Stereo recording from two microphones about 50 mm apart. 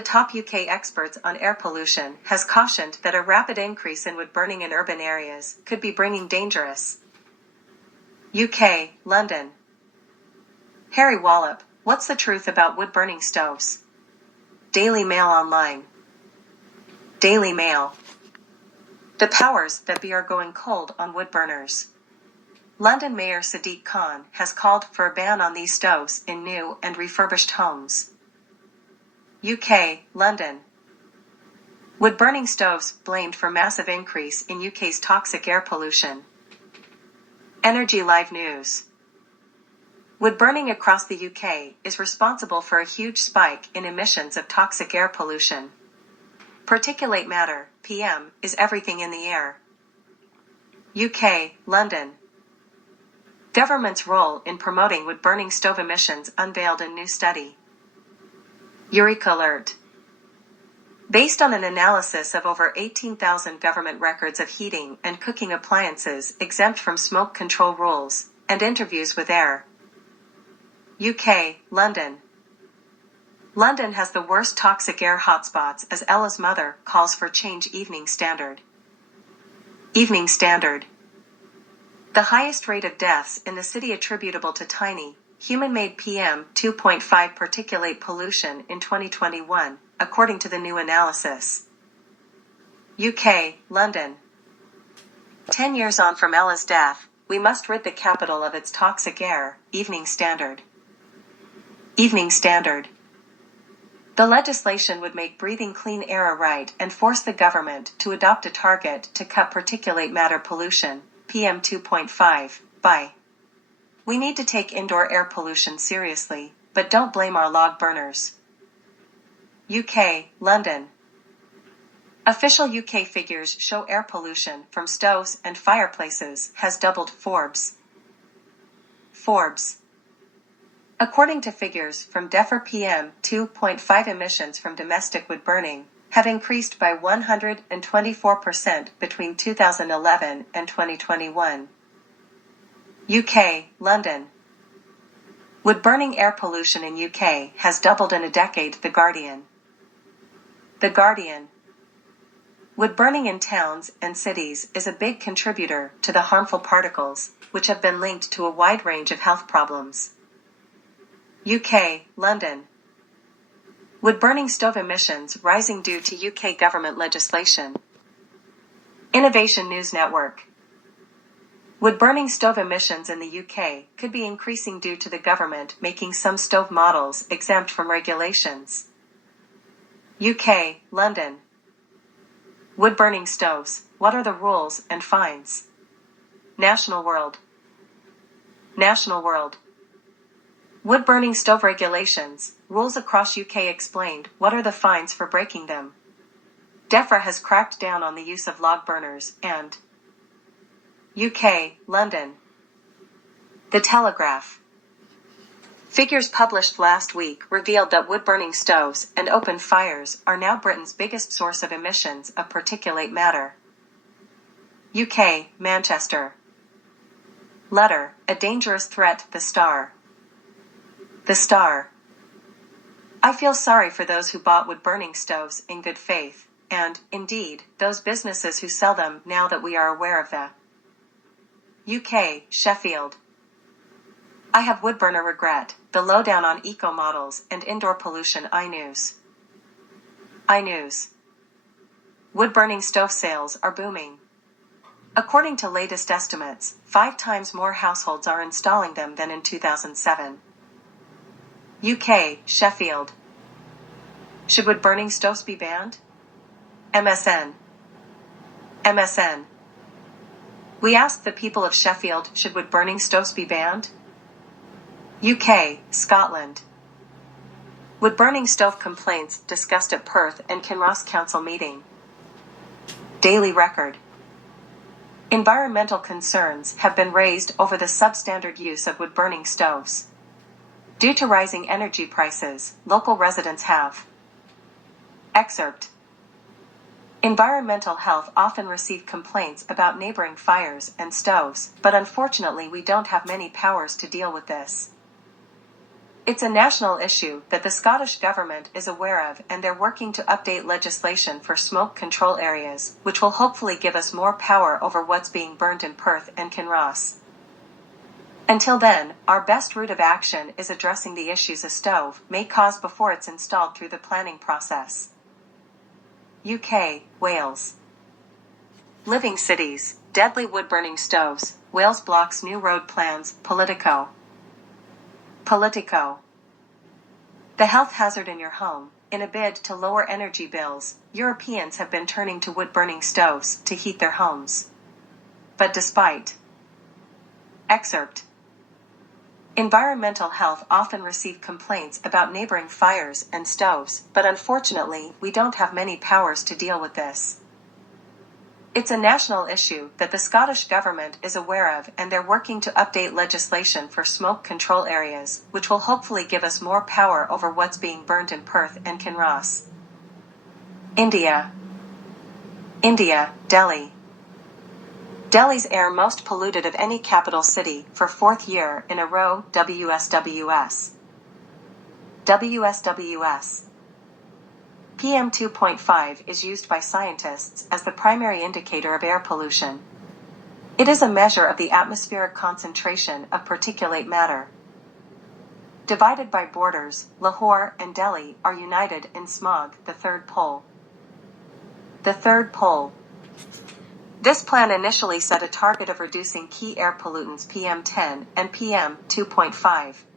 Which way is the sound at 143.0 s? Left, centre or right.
Right.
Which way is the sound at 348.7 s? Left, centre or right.
Right.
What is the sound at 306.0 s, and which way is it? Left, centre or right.
A woman's voice, right.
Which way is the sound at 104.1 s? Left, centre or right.
Right.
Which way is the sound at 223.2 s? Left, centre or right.
Right.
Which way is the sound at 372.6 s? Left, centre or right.
Right.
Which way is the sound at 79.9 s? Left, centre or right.
Right.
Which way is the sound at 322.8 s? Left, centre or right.
Right.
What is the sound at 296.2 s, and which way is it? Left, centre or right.
A woman's voice, right.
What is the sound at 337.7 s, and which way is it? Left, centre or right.
A woman's voice, right.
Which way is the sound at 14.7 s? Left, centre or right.
Right.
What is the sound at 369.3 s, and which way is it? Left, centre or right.
A woman's voice, right.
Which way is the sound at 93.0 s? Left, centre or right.
Right.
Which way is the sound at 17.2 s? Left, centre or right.
Right.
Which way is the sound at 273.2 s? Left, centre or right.
Right.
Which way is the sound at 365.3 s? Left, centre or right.
Right.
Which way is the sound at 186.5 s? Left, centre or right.
Right.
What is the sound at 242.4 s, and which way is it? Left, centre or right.
Speech, right.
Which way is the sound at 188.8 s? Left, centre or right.
Right.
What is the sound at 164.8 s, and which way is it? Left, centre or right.
Speech, right.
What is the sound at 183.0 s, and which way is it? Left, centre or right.
Speech, right.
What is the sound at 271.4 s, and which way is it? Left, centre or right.
A woman's voice, right.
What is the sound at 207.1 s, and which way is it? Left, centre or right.
Speech, right.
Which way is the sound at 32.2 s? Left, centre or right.
Right.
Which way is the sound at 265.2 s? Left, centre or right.
Right.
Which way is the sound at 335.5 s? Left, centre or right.
Right.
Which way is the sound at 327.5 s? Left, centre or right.
Right.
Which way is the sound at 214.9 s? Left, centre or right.
Right.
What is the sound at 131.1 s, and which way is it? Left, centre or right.
Speech, right.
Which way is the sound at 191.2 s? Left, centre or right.
Right.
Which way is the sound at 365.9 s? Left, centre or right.
Centre.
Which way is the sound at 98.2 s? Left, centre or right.
Right.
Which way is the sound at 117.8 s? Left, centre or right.
Right.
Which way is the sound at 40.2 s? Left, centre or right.
Right.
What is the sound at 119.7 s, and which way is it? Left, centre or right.
Speech, right.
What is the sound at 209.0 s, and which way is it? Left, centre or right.
A woman's voice, right.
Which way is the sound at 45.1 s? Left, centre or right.
Right.